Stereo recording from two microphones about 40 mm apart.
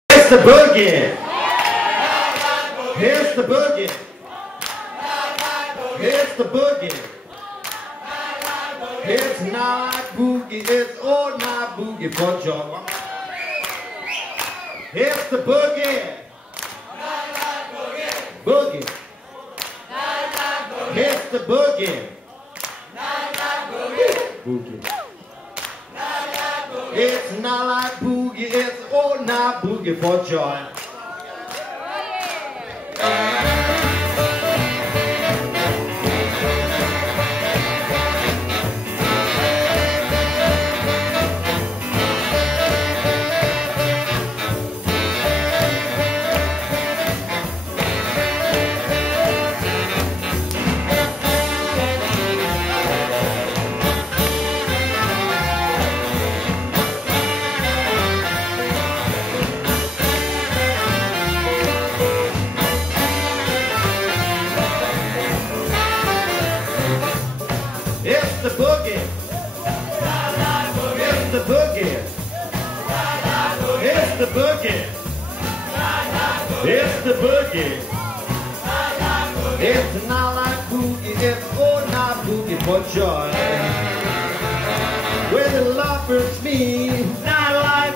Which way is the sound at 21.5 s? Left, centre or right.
Right.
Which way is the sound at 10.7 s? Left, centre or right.
Right.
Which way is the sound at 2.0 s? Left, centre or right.
Right.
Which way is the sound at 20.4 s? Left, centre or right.
Centre.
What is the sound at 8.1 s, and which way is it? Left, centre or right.
Choir, centre.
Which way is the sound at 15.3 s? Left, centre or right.
Right.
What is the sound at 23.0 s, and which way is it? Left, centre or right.
Choir, centre.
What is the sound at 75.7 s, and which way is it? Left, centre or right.
Music, right.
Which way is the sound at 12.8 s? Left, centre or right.
Right.